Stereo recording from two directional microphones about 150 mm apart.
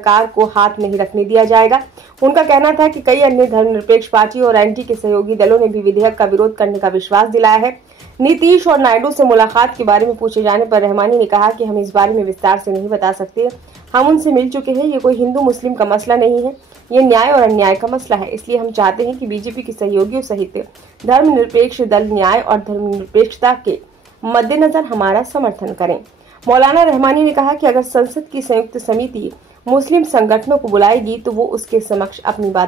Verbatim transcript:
सरकार को हाथ नहीं रखने दिया जाएगा। उनका कहना था कि कई अन्य धर्मनिरपेक्ष पार्टी और एनडीए के सहयोगी दलों ने भी विधेयक का विरोध करने का विश्वास दिलाया है। नीतीश और नायडू से मुलाकात के बारे में पूछे जाने पर रहमानी ने कहा कि हम इस बारे में विस्तार से नहीं बता सकते, हम उनसे मिल चुके हैं। ये कोई हिंदू मुस्लिम का मसला नहीं है, ये न्याय और अन्याय का मसला है। इसलिए हम चाहते हैं कि बीजेपी के सहयोगियों सहित धर्मनिरपेक्ष दल न्याय और धर्मनिरपेक्षता के मद्देनजर हमारा समर्थन करें। मौलाना रहमानी ने कहा कि अगर संसद की संयुक्त समिति मुस्लिम संगठनों को बुलाएगी तो वो उसके समक्ष अपनी बात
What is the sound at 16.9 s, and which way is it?
A woman's voice, 25° right (ahead or behind).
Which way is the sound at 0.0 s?
25° right (ahead or behind).